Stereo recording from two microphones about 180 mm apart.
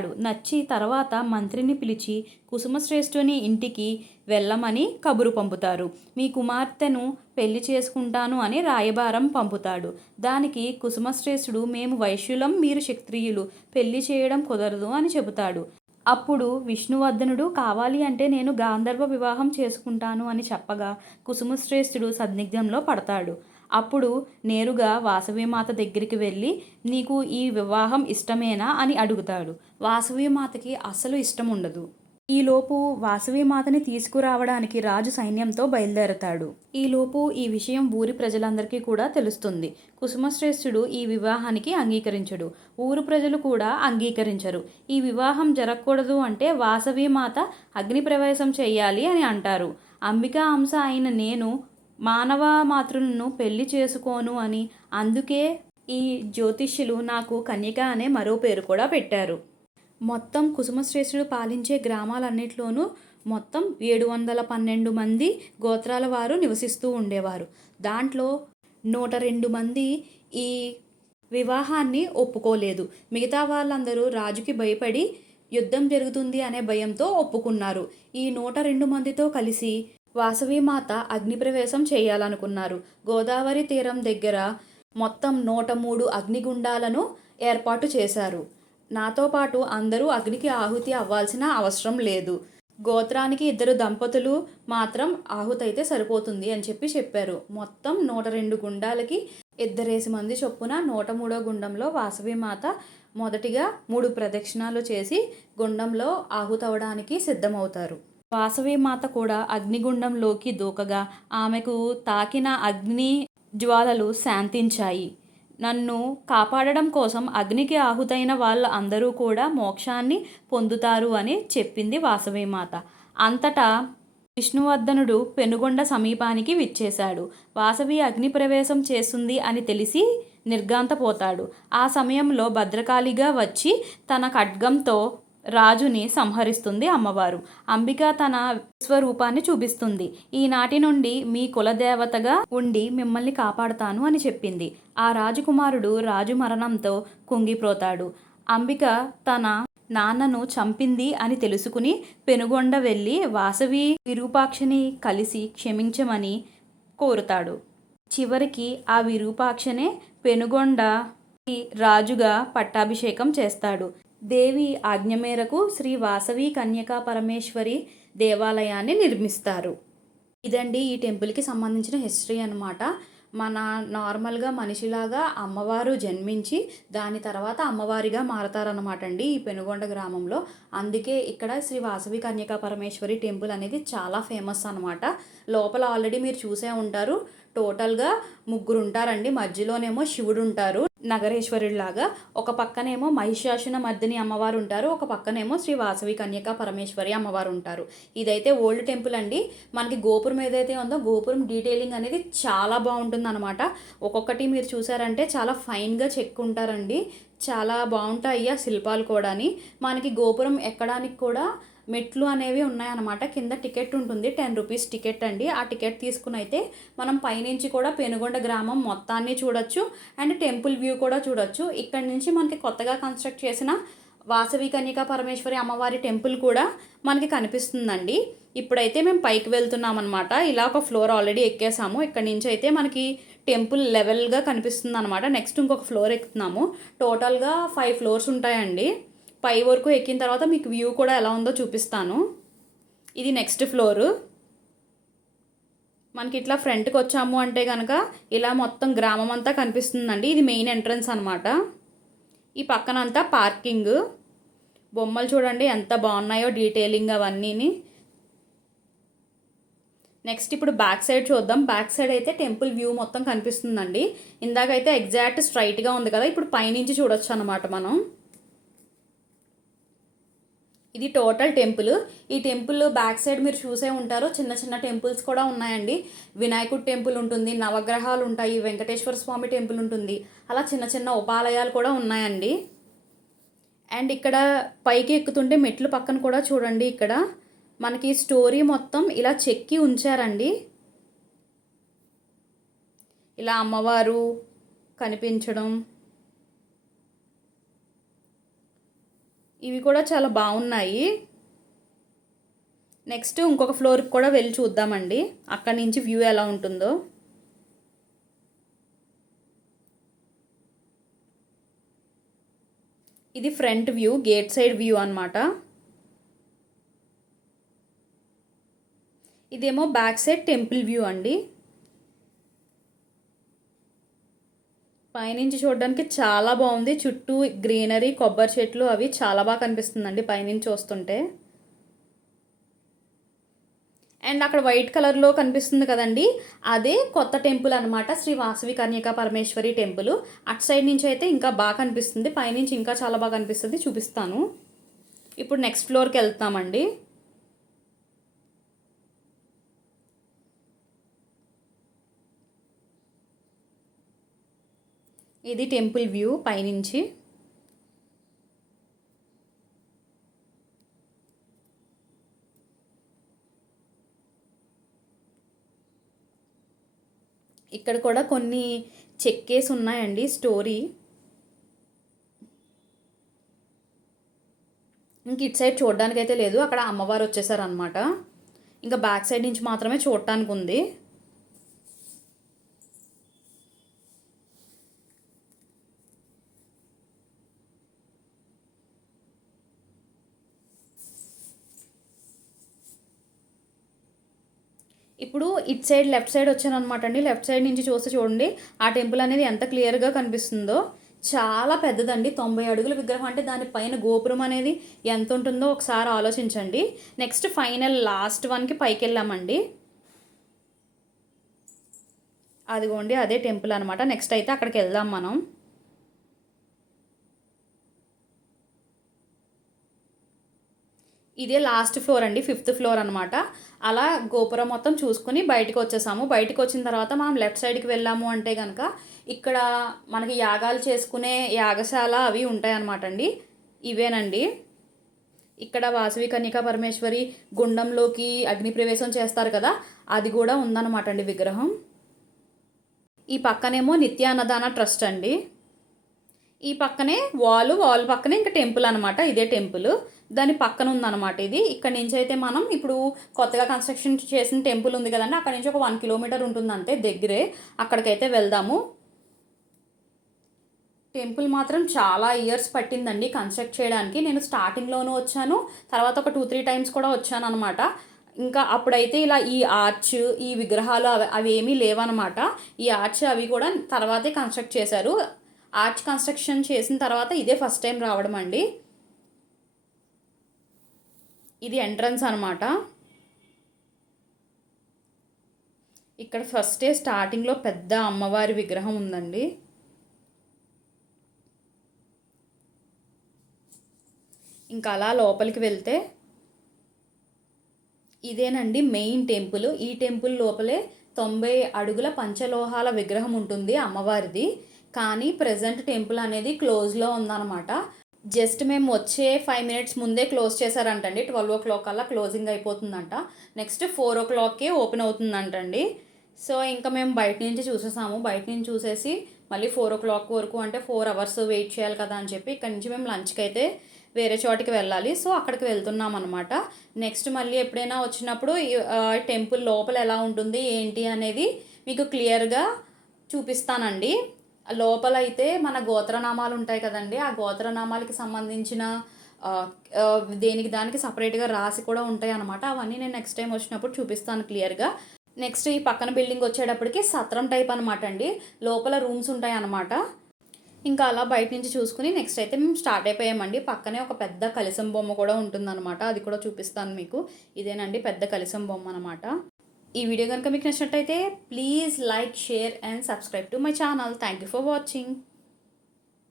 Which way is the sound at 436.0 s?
20° left (ahead or behind).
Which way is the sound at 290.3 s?
25° left (ahead or behind).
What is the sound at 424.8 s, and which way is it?
A woman's voice, 5° left (ahead or behind).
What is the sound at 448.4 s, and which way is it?
A woman's voice, 10° left (ahead or behind).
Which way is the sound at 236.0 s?
5° left (ahead or behind).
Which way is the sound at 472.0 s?
10° left (ahead or behind).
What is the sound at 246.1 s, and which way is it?
A woman's voice, 5° left (ahead or behind).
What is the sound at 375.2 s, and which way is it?
A woman's voice, 5° left (ahead or behind).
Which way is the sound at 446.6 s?
5° left (ahead or behind).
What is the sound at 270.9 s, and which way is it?
A woman's voice, 5° left (ahead or behind).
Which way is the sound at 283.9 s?
Centre (ahead or behind).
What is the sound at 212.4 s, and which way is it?
A woman's voice, 5° left (ahead or behind).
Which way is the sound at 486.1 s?
5° left (ahead or behind).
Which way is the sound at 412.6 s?
5° left (ahead or behind).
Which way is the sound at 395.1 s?
Centre (ahead or behind).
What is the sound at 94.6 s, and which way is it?
A woman's voice, centre (ahead or behind).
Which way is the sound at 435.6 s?
5° left (ahead or behind).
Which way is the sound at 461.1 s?
10° left (ahead or behind).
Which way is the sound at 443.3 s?
5° left (ahead or behind).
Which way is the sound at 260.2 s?
5° left (ahead or behind).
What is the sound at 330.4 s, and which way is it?
A woman's voice, 10° left (ahead or behind).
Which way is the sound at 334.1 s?
5° left (ahead or behind).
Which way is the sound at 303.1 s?
Centre (ahead or behind).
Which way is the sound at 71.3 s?
5° right (ahead or behind).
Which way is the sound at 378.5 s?
5° left (ahead or behind).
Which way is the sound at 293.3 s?
5° left (ahead or behind).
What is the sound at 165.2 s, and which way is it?
A woman's voice, 10° right (ahead or behind).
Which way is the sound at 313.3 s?
Centre (ahead or behind).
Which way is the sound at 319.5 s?
5° left (ahead or behind).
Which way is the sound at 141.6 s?
5° right (ahead or behind).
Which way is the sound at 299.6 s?
5° left (ahead or behind).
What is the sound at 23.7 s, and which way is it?
A woman's voice, 5° right (ahead or behind).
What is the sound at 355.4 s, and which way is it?
A woman's voice, centre (ahead or behind).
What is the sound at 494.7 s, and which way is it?
A woman's voice, centre (ahead or behind).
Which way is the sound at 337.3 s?
10° left (ahead or behind).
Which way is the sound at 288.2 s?
10° left (ahead or behind).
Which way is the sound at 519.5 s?
10° left (ahead or behind).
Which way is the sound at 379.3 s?
5° left (ahead or behind).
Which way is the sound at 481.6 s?
5° left (ahead or behind).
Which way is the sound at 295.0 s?
20° left (ahead or behind).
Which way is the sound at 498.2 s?
Centre (ahead or behind).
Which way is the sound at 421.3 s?
Centre (ahead or behind).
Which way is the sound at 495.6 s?
Centre (ahead or behind).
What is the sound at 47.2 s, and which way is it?
Speech, 5° right (ahead or behind).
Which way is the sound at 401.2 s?
10° left (ahead or behind).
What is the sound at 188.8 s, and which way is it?
Speech, centre (ahead or behind).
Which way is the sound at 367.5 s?
Centre (ahead or behind).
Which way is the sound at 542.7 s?
5° left (ahead or behind).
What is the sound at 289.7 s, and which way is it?
A woman's voice, 10° left (ahead or behind).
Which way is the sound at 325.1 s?
5° left (ahead or behind).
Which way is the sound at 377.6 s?
5° left (ahead or behind).